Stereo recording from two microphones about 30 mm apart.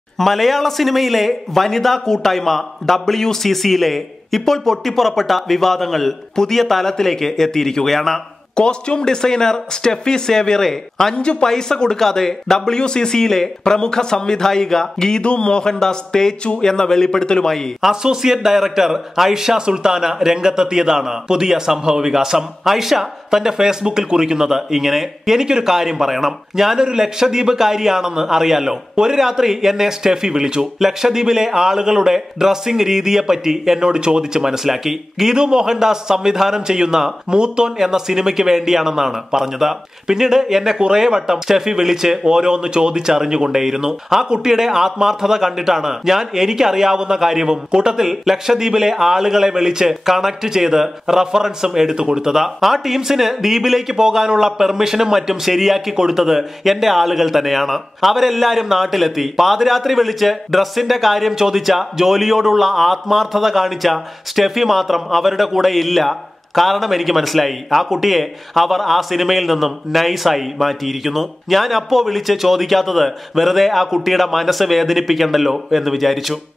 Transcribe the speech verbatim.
മലയാള സിനിമയിലെ വനിതാ കൂട്ടായ്മ ഡബ്ല്യു സി സിയിലെ ഇപ്പോൾ പൊട്ടിപ്പുറപ്പെട്ട വിവാദങ്ങൾ പുതിയ തലത്തിലേക്ക് എത്തിയിരിക്കുകയാണ്. കോസ്റ്റ്യൂം ഡിസൈനർ സ്റ്റെഫി സേവ്യറെ അഞ്ചു പൈസ കൊടുക്കാതെ ഡബ്ല്യു സി സിയിലെ പ്രമുഖ സംവിധായിക ഗീതു മോഹൻദാസ് തേച്ചു എന്ന വെളിപ്പെടുത്തലുമായി അസോസിയേറ്റ് ഡയറക്ടർ ഐഷ സുൽത്താന രംഗത്തെത്തിയതാണ് പുതിയ സംഭവ വികാസം. ഐഷ തന്റെ ഫേസ്ബുക്കിൽ കുറിക്കുന്നത് ഇങ്ങനെ: എനിക്കൊരു കാര്യം പറയണം. ഞാനൊരു ലക്ഷദ്വീപ് കാരിയാണെന്ന് അറിയാലോ. ഒരു രാത്രി എന്നെ സ്റ്റെഫി വിളിച്ചു. ലക്ഷദ്വീപിലെ ആളുകളുടെ ഡ്രസ്സിംഗ് രീതിയെ പറ്റി എന്നോട് ചോദിച്ച് മനസ്സിലാക്കി. ഗീതു മോഹൻദാസ് സംവിധാനം ചെയ്യുന്ന മൂത്തോൻ എന്ന സിനിമയ്ക്ക് വേണ്ടിയാണെന്നാണ് പറഞ്ഞത്. പിന്നീട് എന്നെ കുറെ വട്ടം സ്റ്റെഫി വിളിച്ച് ഓരോന്ന് ചോദിച്ചറിഞ്ഞുകൊണ്ടേയിരുന്നു. ആ കുട്ടിയുടെ ആത്മാർത്ഥത കണ്ടിട്ടാണ് ഞാൻ എനിക്കറിയാവുന്ന കാര്യവും കൂട്ടത്തിൽ ലക്ഷദ്വീപിലെ ആളുകളെ വിളിച്ച് കണക്ട് ചെയ്ത് റഫറൻസും എടുത്തു കൊടുത്തത്. ആ ടീംസിന് ദ്വീപിലേക്ക് പോകാനുള്ള പെർമിഷനും മറ്റും ശരിയാക്കി കൊടുത്തത് എന്റെ ആളുകൾ തന്നെയാണ്. അവരെല്ലാരും നാട്ടിലെത്തി. പാതിരാത്രി വിളിച്ച് ഡ്രസ്സിന്റെ കാര്യം ചോദിച്ച, ജോലിയോടുള്ള ആത്മാർത്ഥത കാണിച്ച സ്റ്റെഫി മാത്രം അവരുടെ കൂടെ ഇല്ല. കാരണം എനിക്ക് മനസ്സിലായി, ആ കുട്ടിയെ അവർ ആ സിനിമയിൽ നിന്നും നൈസായി മാറ്റിയിരിക്കുന്നു. ഞാൻ അപ്പോ വിളിച്ച് ചോദിക്കാത്തത് വെറുതെ ആ കുട്ടിയുടെ മനസ്സ് വേദനിപ്പിക്കണ്ടല്ലോ എന്ന് വിചാരിച്ചു.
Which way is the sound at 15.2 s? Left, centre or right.
Left.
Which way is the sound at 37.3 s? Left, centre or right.
Right.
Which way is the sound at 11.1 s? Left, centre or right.
Left.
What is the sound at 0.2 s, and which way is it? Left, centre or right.
A man's voice, centre.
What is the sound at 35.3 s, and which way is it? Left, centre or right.
A man's voice, right.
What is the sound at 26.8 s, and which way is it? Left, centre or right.
A man's voice, right.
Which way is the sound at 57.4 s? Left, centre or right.
Centre.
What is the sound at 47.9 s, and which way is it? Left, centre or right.
A man's voice, centre.